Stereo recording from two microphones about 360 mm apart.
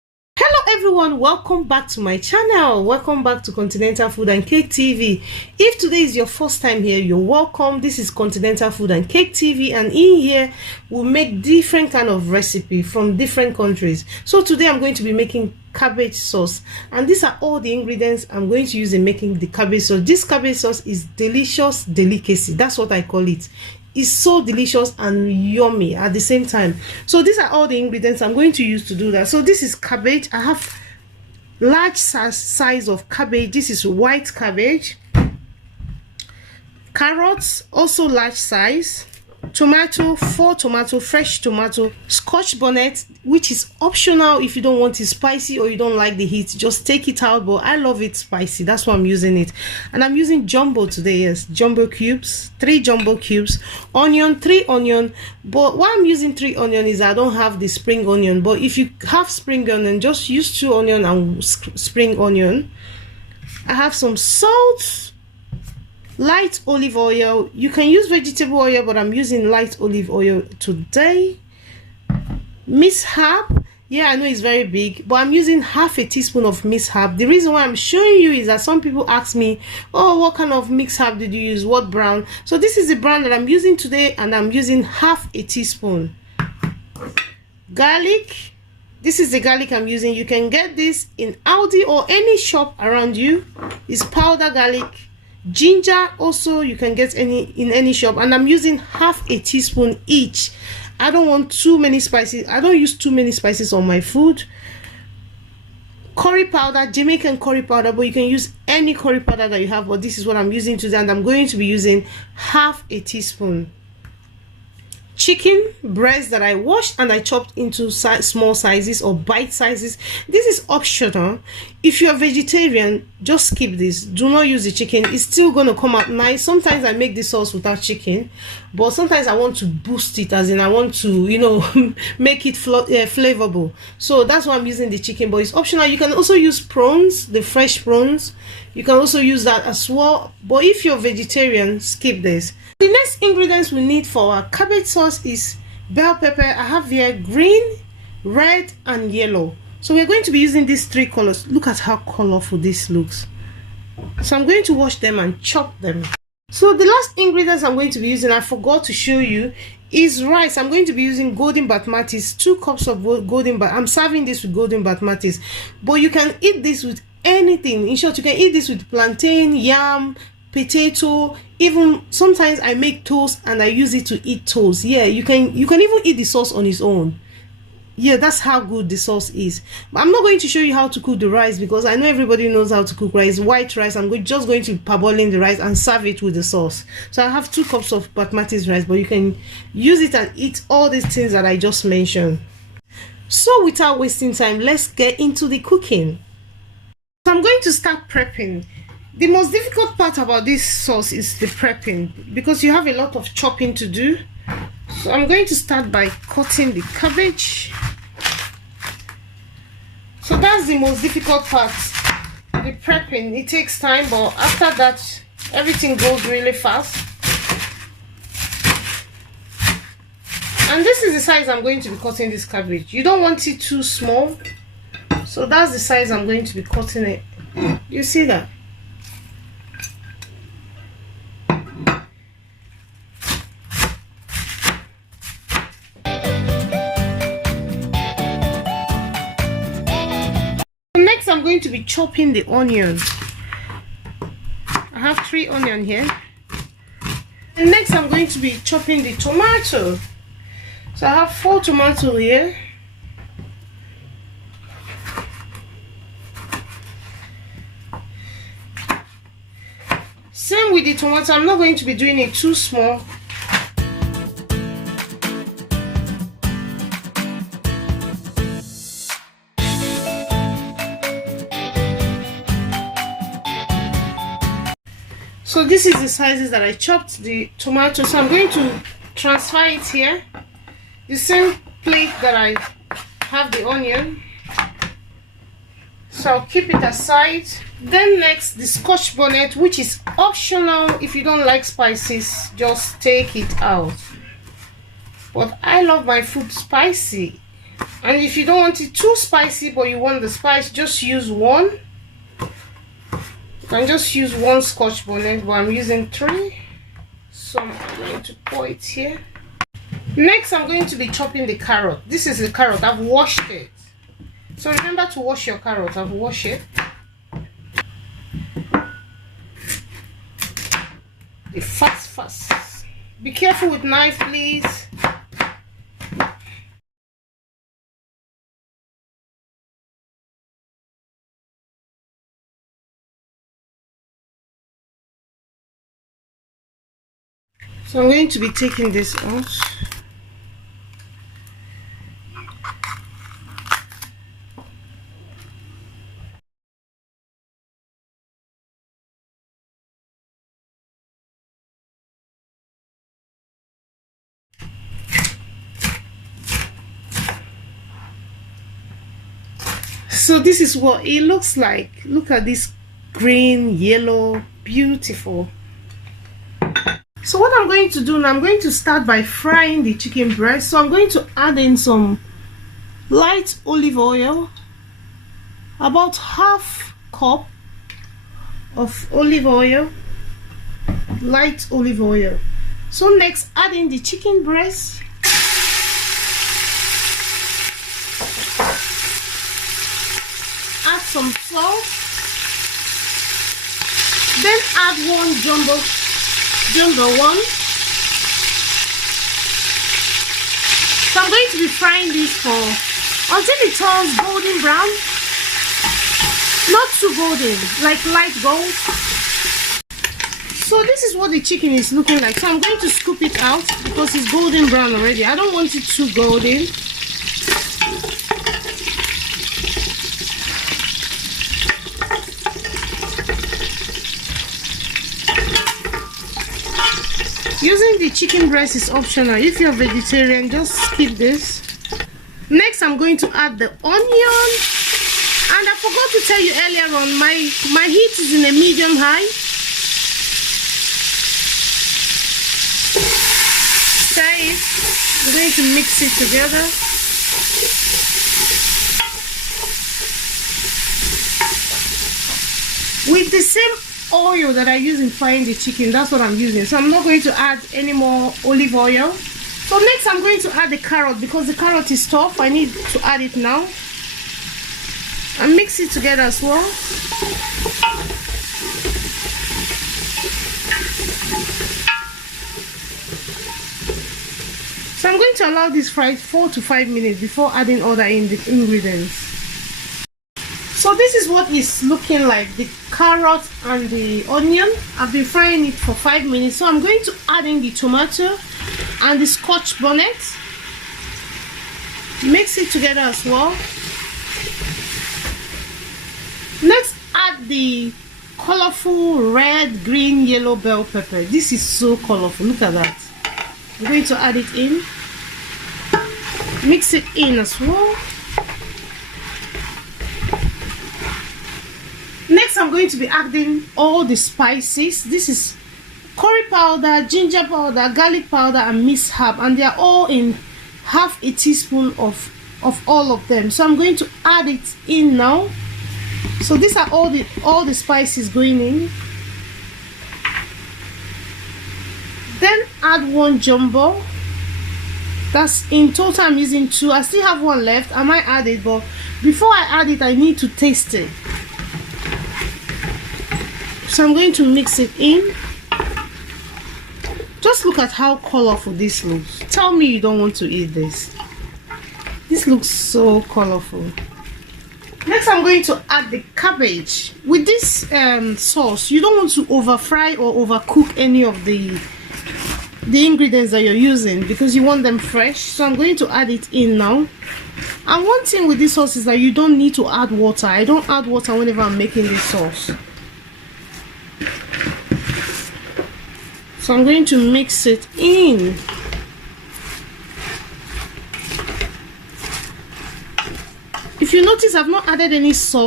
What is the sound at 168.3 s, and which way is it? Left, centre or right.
Speech, centre.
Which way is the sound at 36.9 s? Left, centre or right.
Right.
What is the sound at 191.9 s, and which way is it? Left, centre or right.
A woman's voice, centre.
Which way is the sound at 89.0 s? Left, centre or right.
Centre.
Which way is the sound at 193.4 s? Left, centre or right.
Centre.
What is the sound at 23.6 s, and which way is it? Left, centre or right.
A woman's voice, centre.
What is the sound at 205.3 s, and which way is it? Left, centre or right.
Speech, right.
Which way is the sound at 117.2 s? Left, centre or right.
Centre.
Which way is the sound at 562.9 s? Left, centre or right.
Centre.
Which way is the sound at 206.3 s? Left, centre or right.
Right.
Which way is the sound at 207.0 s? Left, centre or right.
Right.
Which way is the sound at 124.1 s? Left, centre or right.
Centre.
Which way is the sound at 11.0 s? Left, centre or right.
Centre.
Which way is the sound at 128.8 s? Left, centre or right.
Centre.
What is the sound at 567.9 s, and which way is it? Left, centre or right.
Speech, centre.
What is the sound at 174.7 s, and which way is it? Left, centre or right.
Speech, centre.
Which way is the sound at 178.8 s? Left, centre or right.
Centre.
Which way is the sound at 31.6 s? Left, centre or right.
Right.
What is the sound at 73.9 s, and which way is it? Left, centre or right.
Speech, centre.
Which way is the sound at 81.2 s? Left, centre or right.
Right.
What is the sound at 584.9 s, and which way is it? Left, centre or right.
Speech, centre.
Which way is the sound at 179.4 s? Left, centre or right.
Right.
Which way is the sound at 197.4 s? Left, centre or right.
Centre.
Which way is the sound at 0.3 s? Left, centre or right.
Centre.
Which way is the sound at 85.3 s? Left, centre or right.
Right.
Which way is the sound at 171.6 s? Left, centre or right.
Centre.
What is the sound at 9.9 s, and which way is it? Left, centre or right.
Speech, right.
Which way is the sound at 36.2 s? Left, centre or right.
Right.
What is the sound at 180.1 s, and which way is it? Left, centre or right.
Speech, centre.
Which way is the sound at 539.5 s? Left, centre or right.
Centre.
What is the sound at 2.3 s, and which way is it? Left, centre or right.
A woman's voice, centre.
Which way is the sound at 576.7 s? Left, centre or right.
Centre.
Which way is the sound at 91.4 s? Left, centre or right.
Centre.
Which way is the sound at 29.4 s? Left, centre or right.
Right.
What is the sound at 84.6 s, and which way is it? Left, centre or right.
Speech, centre.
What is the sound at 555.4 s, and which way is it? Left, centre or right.
Speech, centre.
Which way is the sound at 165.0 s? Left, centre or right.
Centre.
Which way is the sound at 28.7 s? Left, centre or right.
Right.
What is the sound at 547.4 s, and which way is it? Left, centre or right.
A woman's voice, centre.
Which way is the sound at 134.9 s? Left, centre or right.
Centre.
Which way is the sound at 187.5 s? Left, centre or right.
Centre.